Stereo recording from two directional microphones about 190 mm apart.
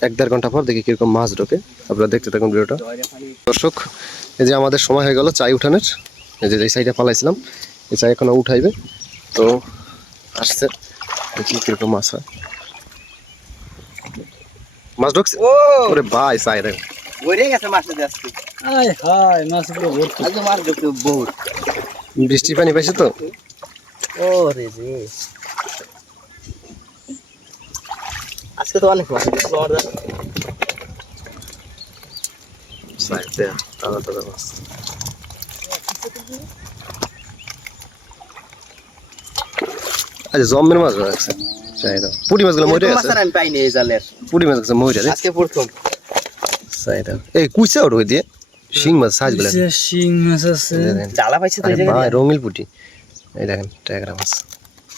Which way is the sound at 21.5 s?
35° left (ahead or behind).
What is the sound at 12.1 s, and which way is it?
Speech, 15° left (ahead or behind).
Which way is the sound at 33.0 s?
5° right (ahead or behind).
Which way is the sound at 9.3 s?
5° right (ahead or behind).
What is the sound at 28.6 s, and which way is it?
Speech, 20° right (ahead or behind).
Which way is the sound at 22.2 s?
5° right (ahead or behind).